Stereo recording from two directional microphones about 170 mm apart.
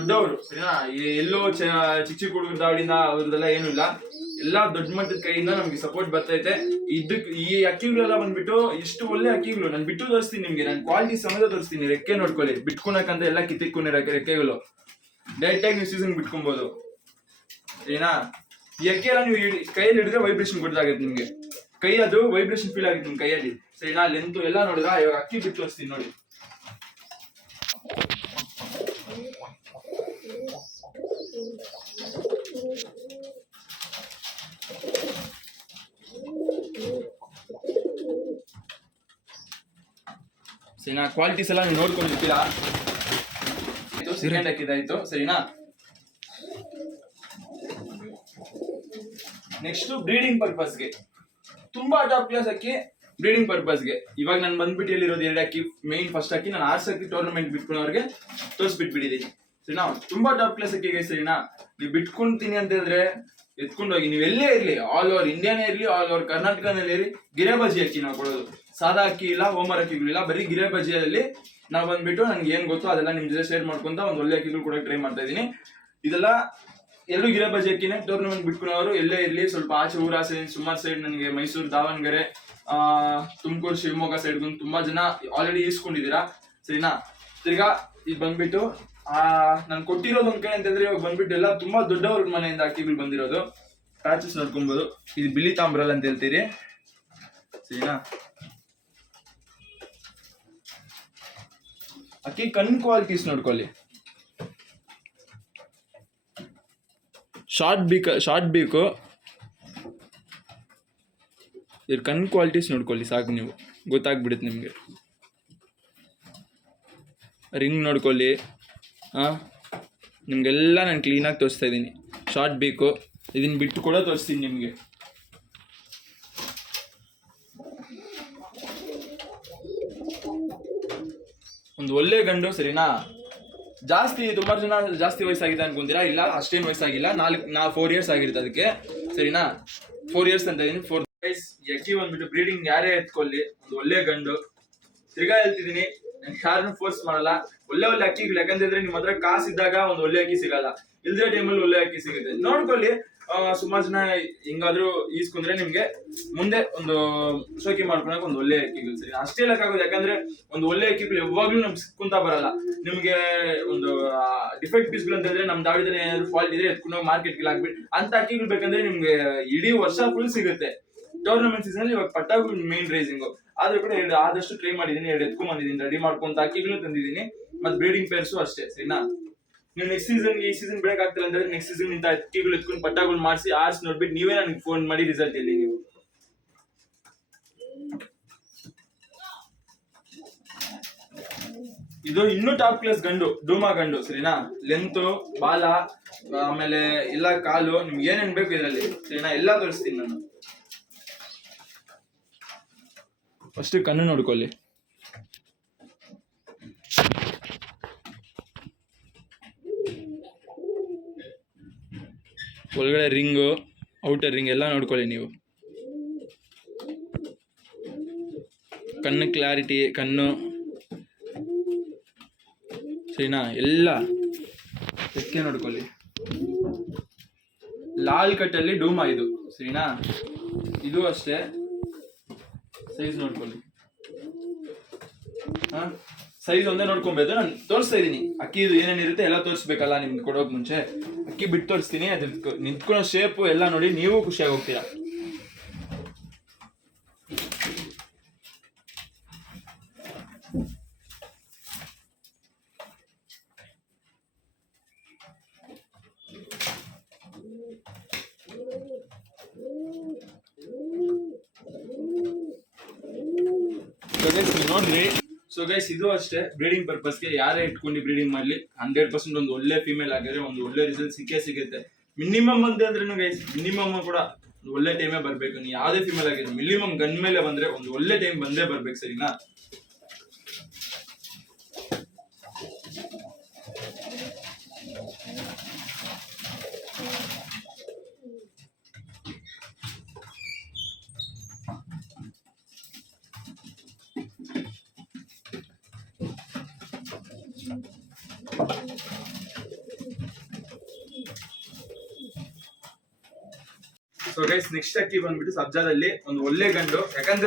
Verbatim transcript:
ದೊಡ್ಡವರು ಸರಿನಾ, ಎಲ್ಲೋ ಚಿಕ್ಕ ಚಿಕ್ಕ ಹುಡುಗರ ದಾವಡಿನ ಅವ್ರದ್ದೆಲ್ಲ ಏನು ಇಲ್ಲ, ಎಲ್ಲಾ ದೊಡ್ಡ ಮಟ್ಟದ ಕೈಯಿಂದ ನಮ್ಗೆ ಸಪೋರ್ಟ್ ಬರ್ತೈತೆ. ಇದಕ್ ಈ ಅಕ್ಕಿಗಳೆಲ್ಲ ಬಂದ್ಬಿಟ್ಟು ಇಷ್ಟು ಒಳ್ಳೆ ಅಕ್ಕಿಗಳು, ನಾನು ಬಿಟ್ಟು ತೋರಿಸ್ತೀನಿ ನಿಮ್ಗೆ, ನಾನು ಕ್ವಾಲಿಟಿ ಸಮೇತ ತೋರಿಸ್ತೀನಿ. ರೆಕ್ಕೆ ನೋಡ್ಕೊಳ್ಳಿ, ಬಿಟ್ಕೊಳಕಂತ ಎಲ್ಲ ಕಿತ್ತಿಕ್ಕೊಂಡಿರೋ ರೆಕ್ಕೆಗಳು, ಡೈರೆಕ್ಟ್ ಆಗಿ ನೀವು ಸೀಸನ್ ಬಿಟ್ಕೊಬಹುದು ಸರಿನಾ. ಈ ಅಕ್ಕಿ ಎಲ್ಲ ನೀವು ಕೈಯಲ್ಲಿ ಹಿಡಿದ್ರೆ ವೈಬ್ರೇಷನ್ ಗೊತ್ತಾಗುತ್ತೆ ನಿಮ್ಗೆ, ಕೈ ಅದು ವೈಬ್ರೇಷನ್ ಫೀಲ್ ಆಗುತ್ತೆ ನಿಮ್ ಕೈಯಲ್ಲಿ ಸರಿನಾ. ಲೆಂತ್ ಎಲ್ಲ ನೋಡಿದ್ರ, ಇವಾಗ ಅಕ್ಕಿ ಬಿಟ್ಟು ತೋರಿಸ್ತೀನಿ ನೋಡಿ. ಸರಿನಾ, ಕ್ವಾಲಿಟೀಸ್ ಎಲ್ಲ ನೀವು ನೋಡ್ಕೊಂಡಿರ್ತೀರಾ. ಇದು ಸೆಕೆಂಡ್ ಅಕ್ಕಿದಾಯ್ತು ಸರಿನಾ. ನೆಕ್ಸ್ಟ್ ಬ್ರೀಡಿಂಗ್ ಪರ್ಪಸ್ಗೆ ತುಂಬಾ ಟಾಪ್ ಕ್ಲಾಸ್ ಅಕ್ಕಿ, ಬ್ರೀಡಿಂಗ್ ಪರ್ಪಸ್ಗೆ. ಇವಾಗ ನಾನು ಬಂದ್ಬಿಟ್ಟು ಎಲ್ಲಿರೋದು ಎರಡು ಅಕ್ಕಿ, ಮೇನ್ ಫಸ್ಟ್ ಅಕ್ಕಿ ನಾನು ಆರ್ಸ್ ಅಕ್ಕಿ ಟೂರ್ನಮೆಂಟ್ ಬಿಟ್ಕೊಳ್ಳೋರಿಗೆ ತೋರಿಸ್ಬಿಟ್ಬಿಟ್ಟಿದ್ದೀನಿ ಸರಿನಾ. ತುಂಬಾ ಟಾಪ್ ಕ್ಲಾಸ್ ಅಕ್ಕಿಗೆ ಸರಿನಾ. ನೀವು ಬಿಟ್ಕೊಂತೀನಿ ಅಂತ ಹೇಳಿದ್ರೆ ಎತ್ಕೊಂಡು ಹೋಗಿ, ನೀವು ಎಲ್ಲೇ ಇರಲಿ, ಆಲ್ ಓವರ್ ಇಂಡಿಯಾನೇ ಇರಲಿ, ಆಲ್ ಓವರ್ ಕರ್ನಾಟಕನಲ್ಲಿ ಇರಲಿ, ಗಿರೇಬಾಜಿ ಅಕ್ಕಿ ನಾವು ಕೊಡೋದು. ಸಾದಾ ಅಕ್ಕಿ ಇಲ್ಲ, ಹೋಮರ್ ಅಕ್ಕಿಗಳಿಲ್ಲ, ಬರೀ ಗಿರೇಬಾಜಿಯಲ್ಲಿ ನಾವು ಬಂದ್ಬಿಟ್ಟು ನನ್ಗೆ ಏನ್ ಗೊತ್ತೋ ಅದೆಲ್ಲ ನಿಮ್ ಜೊತೆ ಶೇರ್ ಮಾಡ್ಕೊಂತ ಒಂದು ಒಳ್ಳೆ ಅಕ್ಕಿಗಳು ಕೂಡ ಟ್ರೈ ಮಾಡ್ತಾ ಇದೀನಿ. ಇದೆಲ್ಲ ಎಲ್ಲೂ ಗಿರೇಬಾಜಿ ಅಕ್ಕಿನೇ. ಟೂರ್ನಮೆಂಟ್ ಬಿಟ್ಕೊಳ್ಳೋರು ಎಲ್ಲೇ ಇರಲಿ, ಸ್ವಲ್ಪ ಆಚೆ ಊರ ಸೈಡ್, ಸುಮಾರು ಸೈಡ್, ನನಗೆ ಮೈಸೂರು, ದಾವಣಗೆರೆ, ಆ ತುಮಕೂರು, ಶಿವಮೊಗ್ಗ ಸೈಡ್ ಬಂದು ತುಂಬಾ ಜನ ಆಲ್ರೆಡಿ ಈಸ್ಕೊಂಡಿದ್ದೀರಾ ಸರಿನಾ. ತಿರ್ಗಾ ಇದು ಬಂದ್ಬಿಟ್ಟು ಆ ನಾನು ಕೊಟ್ಟಿರೋದು ಒಂದ್ ಕಡೆ ಅಂತಂದ್ರೆ, ಇವಾಗ ಬಂದ್ಬಿಟ್ಟು ಎಲ್ಲ ತುಂಬಾ ದೊಡ್ಡವ್ರ ಮನೆಯಿಂದ ಅಕ್ಕಿಗಳು ಬಂದಿರೋದು. ಪ್ಯಾಚಸ್ ನೋಡ್ಕೊಬಹುದು. ಇದು ಬಿಳಿ ತಾಮ್ರಲ್ ಅಂತ ಹೇಳ್ತೀರಿ ಸರಿನಾ. ಅಕ್ಕಿ ಕಣ್ ಕ್ವಾಲಿಟೀಸ್ ನೋಡ್ಕೊಳ್ಳಿ. ಶಾರ್ಟ್ ಬೀಕ್ ಶಾರ್ಟ್ ಬೀಕು ಇದ್ರ ಕಣ್ ಕ್ವಾಲಿಟೀಸ್ ನೋಡ್ಕೊಳ್ಳಿ ಸಾಕು, ನೀವು ಗೊತ್ತಾಗ್ಬಿಡುತ್ತೆ ನಿಮ್ಗೆ. ರಿಂಗ್ ನೋಡ್ಕೊಳ್ಳಿ. ಹಾಂ, ನಿಮಗೆಲ್ಲ ನಾನು ಕ್ಲೀನಾಗಿ ತೋರಿಸ್ತಾ ಇದ್ದೀನಿ. ಶಾರ್ಟ್ ಬೇಕು, ಇದನ್ನು ಬಿಟ್ಟು ಕೂಡ ತೋರಿಸ್ತೀನಿ ನಿಮಗೆ. ಒಂದು ಒಳ್ಳೆ ಗಂಡು ಸರಿನಾ. ಜಾಸ್ತಿ ತುಂಬಾ ಜನ ಜಾಸ್ತಿ ವಯಸ್ಸಾಗಿದೆ ಅನ್ಕೊಂತೀರಾ, ಇಲ್ಲ ಅಷ್ಟೇನು ವಯಸ್ಸಾಗಿಲ್ಲ, ನಾಲ್ಕು ನಾ ಫೋರ್ ಇಯರ್ಸ್ ಆಗಿರುತ್ತೆ ಅದಕ್ಕೆ ಸರಿನಾ. ಫೋರ್ ಇಯರ್ಸ್ ಅಂತ ಇದೀನಿ. ಫೋರ್ ವಯಸ್ ಅಕ್ಕಿ ಬಂದ್ಬಿಟ್ಟು ಬ್ರೀಡಿಂಗ್ ಯಾರೇ ಎತ್ಕೊಳ್ಳಿ, ಒಂದು ಒಳ್ಳೆ ಗಂಡು. ತಿರ್ಗಾ ಹೇಳ್ತಿದ್ದೀನಿ, ಯಾರನ್ನು ಫೋರ್ಸ್ ಮಾಡಲ್ಲ. ಒಳ್ಳೆ ಒಳ್ಳೆ ಅಕ್ಕಿಗಳು, ಯಾಕಂದ್ರೆ ನಿಮ್ಮ ಹತ್ರ ಕಾಸಿದ್ದಾಗ ಒಂದು ಒಳ್ಳೆ ಅಕ್ಕಿ ಸಿಗಲ್ಲ, ಇಲ್ದೇ ಟೈಮಲ್ಲಿ ಒಳ್ಳೆ ಅಕ್ಕಿ ಸಿಗುತ್ತೆ. ನೋಡ್ಕೊಳ್ಳಿ, ಸುಮಾರು ಜನ ಹಿಂಗಾದ್ರೂ ಈಸ್ಕೊಂಡ್ರೆ ನಿಮ್ಗೆ ಮುಂದೆ ಒಂದು ಶೋಕಿ ಮಾಡ್ಕೊಳಕ್ ಒಂದು ಒಳ್ಳೆ ಅಕ್ಕಿಗಳು ಸರಿ. ಅಷ್ಟೇ ಲೆಕ್ಕಾಗೋದು, ಯಾಕಂದ್ರೆ ಒಂದು ಒಳ್ಳೆ ಅಕ್ಕಿಗಳು ಯಾವಾಗ್ಲೂ ನಮ್ಗೆ ಸಿಕ್ಕುಂತ ಬರಲ್ಲ. ನಿಮ್ಗೆ ಒಂದು ಡಿಫೆಕ್ಟ್ ಪೀಸ್ಗಳು ಅಂತ ಹೇಳಿದ್ರೆ, ನಮ್ ದಾವಿದ್ರೆ ಏನಾದ್ರು ಫಾಲ್ಟ್ ಇದ್ರೆ ಎತ್ಕೊಂಡು ಮಾರ್ಕೆಟ್ಗೆ ಹಾಕ್ಬಿಟ್ಟು ಅಂತ ಅಕ್ಕಿಗಳು ಬೇಕಂದ್ರೆ ನಿಮ್ಗೆ ಇಡೀ ವರ್ಷ ಫುಲ್ ಸಿಗುತ್ತೆ. ಟೂರ್ನಮೆಂಟ್ ಸೀಸನ್ ಅಲ್ಲಿ ಇವಾಗ ಪಟ್ಟಾಗು ಮೇನ್ ರೇಸಿಂಗ್ ಆದ್ರೂ ಕೂಡ ಎರಡು ಆದಷ್ಟು ಟ್ರೈ ಮಾಡಿದೀನಿ, ಎರಡು ಎತ್ಕೊಂಡ್ ಬಂದಿದ್ದೀನಿ, ರೆಡಿ ಮಾಡ್ಕೊಂತ ಅಕ್ಕಿಗಳು ತಂದಿದ್ದೀನಿ, ಮತ್ತೆ ಬ್ರೀಡಿಂಗ್ ಪೇರ್ಸು ಅಷ್ಟೇ. ಸರಿನಾ, ನೀವು ನೆಕ್ಸ್ಟ್ ಸೀಸನ್ ಈ ಸೀಸನ್ ಬ್ರೇಕ್ ಆಗ್ತಿಲ್ಲ ಅಂದ್ರೆ ನೆಕ್ಸ್ಟ್ ಸೀಸನ್ ಇಂತ ಅಕ್ಕಿಗಳು ಎತ್ಕೊಂಡು ಪಟ್ಟಾಗಳು ಮಾಡಿಸಿ ಆರ್ಸ್ ನೋಡ್ಬಿಟ್ಟು ನೀವೇ ನನಗೆ ಫೋನ್ ಮಾಡಿ ರಿಸಲ್ಟ್ ಹೇಳಿ. ನೀವು ಇದು ಇನ್ನೂ ಟಾಪ್ ಕ್ಲಾಸ್ ಗಂಡು, ಡೂಮಾ ಗಂಡು. ಸರಿನಾ, ಲೆಂತ್, ಬಾಲ, ಆಮೇಲೆ ಎಲ್ಲ ಕಾಲು, ನಿಮ್ಗೆ ಏನೇನ್ ಬೇಕು ಇದರಲ್ಲಿ ಸರಿನಾ ಎಲ್ಲಾ ತೋರಿಸ್ತೀನಿ ನಾನು. ಫಸ್ಟ್ ಕಣ್ಣು ನೋಡ್ಕೊಳ್ಳಿ. ಒಳಗಡೆ ರಿಂಗು, ಔಟರ್ ರಿಂಗ್ ಎಲ್ಲ ನೋಡ್ಕೊಳ್ಳಿ ನೀವು. ಕಣ್ಣು ಕ್ಲಾರಿಟಿ, ಕಣ್ಣು ಸರಿನಾ ಎಲ್ಲ ತೆಕ್ಕೆ ನೋಡ್ಕೊಳ್ಳಿ. ಲಾಲ್ ಕಟ್ಟಲ್ಲಿ ಡೂಮಾ ಇದು. ಸರಿನಾ, ಇದು ಅಷ್ಟೇ ಸೈಜ್ ನೋಡ್ಕೊಳ್ಳಿ. ಹಾ, ಸೈಜ್ ಒಂದೇ ನೋಡ್ಕೊಬೇಕು. ನಾನು ತೋರಿಸ್ತಾ ಇದ್ದೀನಿ ಅಕ್ಕಿ ಇದು ಏನೇನಿರುತ್ತೆ ಎಲ್ಲ ತೋರಿಸ್ಬೇಕಲ್ಲ ನಿಮ್ಗೆ ಕೊಡೋಕೆ ಮುಂಚೆ. ಅಕ್ಕಿ ಬಿಟ್ಟು ತೋರಿಸ್ತೀನಿ, ಅದ್ರ ನಿಂತ್ಕೊಳ್ಳೋ ಶೇಪು ಎಲ್ಲ ನೋಡಿ ನೀವು ಖುಷಿಯಾಗಿ ಹೋಗ್ತೀರಾ. ನೋಡ್ರಿ, ಸೊ ಗೈಸ್ ಇದು ಅಷ್ಟೇ ಬ್ರೀಡಿಂಗ್ ಪರ್ಪಸ್ಗೆ ಯಾರೇ ಇಟ್ಕೊಂಡು ಬ್ರೀಡಿಂಗ್ ಮಾಡ್ಲಿ ಹಂಡ್ರೆಡ್ ಪರ್ಸೆಂಟ್ ಒಂದು ಒಳ್ಳೆ ಫಿಮೇಲ್ ಆಗಿದ್ರೆ ಒಂದು ಒಳ್ಳೆ ರಿಸಲ್ಟ್ ಸಿಕ್ಕೇ ಸಿಗುತ್ತೆ. ಮಿನಿಮಮ್ ಅಂತ ಅಂದ್ರೆ ಗೈಸ್ ಮಿನಿಮಮ್ ಕೂಡ ಒಂದು ಒಳ್ಳೆ ಟೈಮೇ ಬರ್ಬೇಕು. ನೀವು ಯಾವ್ದೇ ಫಿಮೇಲ್ ಆಗಿದ್ರೆ ಮಿನಿಮಮ್ ಗನ್ ಮೇಲೆ ಬಂದ್ರೆ ಒಂದು ಒಳ್ಳೆ ಟೈಮ್ ಬಂದೇ ಬರ್ಬೇಕು. ಸರಿನಾ, ಸೊ ಗೈಸ್ ನೆಕ್ಸ್ಟ್ ಅಕ್ಕಿ ಬಂದ್ಬಿಟ್ಟು ಸಬ್ಜಾದಲ್ಲಿ ಒಂದು ಒಳ್ಳೆ ಗಂಡು. ಯಾಕಂದ್ರೆ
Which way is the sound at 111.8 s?
35° right (ahead or behind).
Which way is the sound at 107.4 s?
35° right (ahead or behind).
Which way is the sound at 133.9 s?
15° right (ahead or behind).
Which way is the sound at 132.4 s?
25° right (ahead or behind).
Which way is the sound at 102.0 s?
20° right (ahead or behind).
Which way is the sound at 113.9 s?
35° right (ahead or behind).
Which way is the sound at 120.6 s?
Centre (ahead or behind).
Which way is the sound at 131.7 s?
40° right (ahead or behind).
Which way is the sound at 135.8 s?
50° right (ahead or behind).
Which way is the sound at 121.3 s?
30° right (ahead or behind).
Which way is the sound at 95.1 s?
5° right (ahead or behind).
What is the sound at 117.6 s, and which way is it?
Speech, 30° right (ahead or behind).